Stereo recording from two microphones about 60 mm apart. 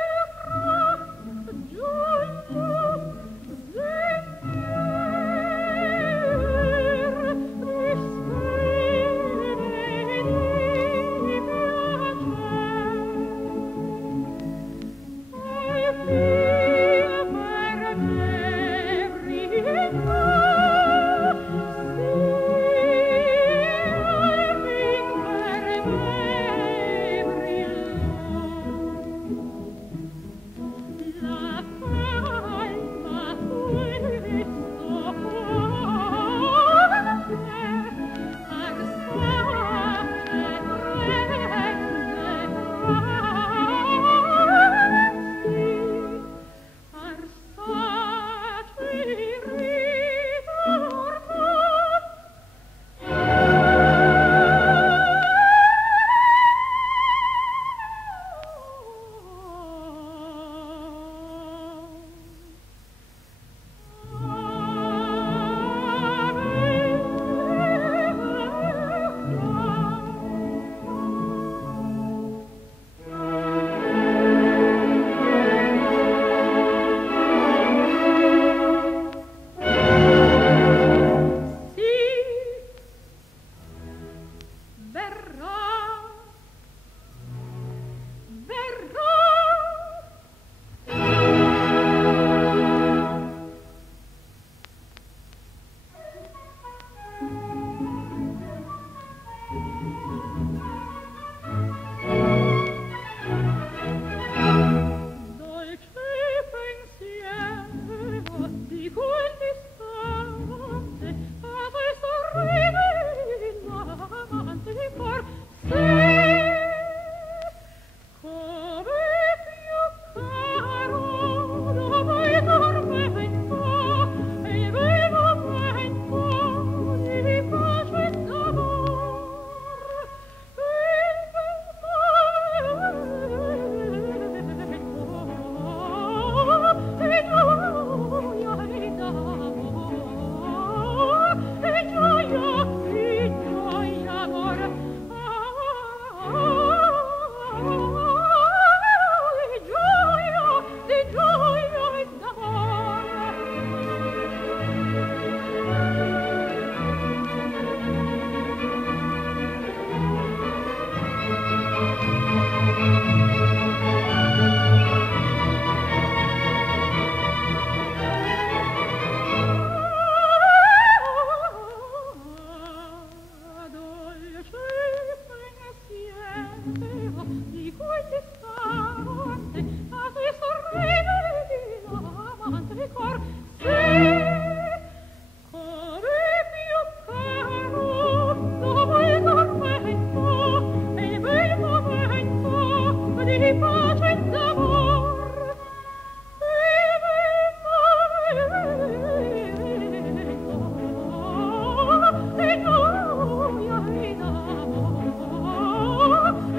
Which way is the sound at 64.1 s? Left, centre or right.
Centre.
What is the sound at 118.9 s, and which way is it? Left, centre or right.
Music, left.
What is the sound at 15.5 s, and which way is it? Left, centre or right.
Music, centre.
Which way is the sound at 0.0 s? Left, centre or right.
Centre.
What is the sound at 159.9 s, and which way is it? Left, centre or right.
Music, centre.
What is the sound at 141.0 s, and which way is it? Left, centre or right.
Music, centre.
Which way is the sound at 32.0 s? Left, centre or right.
Left.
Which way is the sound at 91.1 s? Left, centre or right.
Left.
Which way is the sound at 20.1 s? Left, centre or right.
Centre.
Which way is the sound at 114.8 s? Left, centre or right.
Centre.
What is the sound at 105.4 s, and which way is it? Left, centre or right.
Music, left.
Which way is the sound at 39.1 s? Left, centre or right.
Centre.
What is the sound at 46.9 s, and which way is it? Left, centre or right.
Music, left.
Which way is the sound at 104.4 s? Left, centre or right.
Centre.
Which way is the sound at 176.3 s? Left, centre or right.
Centre.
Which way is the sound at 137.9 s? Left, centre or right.
Centre.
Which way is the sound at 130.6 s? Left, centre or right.
Centre.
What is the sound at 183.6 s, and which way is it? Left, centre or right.
Music, centre.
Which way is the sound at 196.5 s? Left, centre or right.
Centre.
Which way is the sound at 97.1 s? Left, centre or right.
Left.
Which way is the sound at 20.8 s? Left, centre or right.
Centre.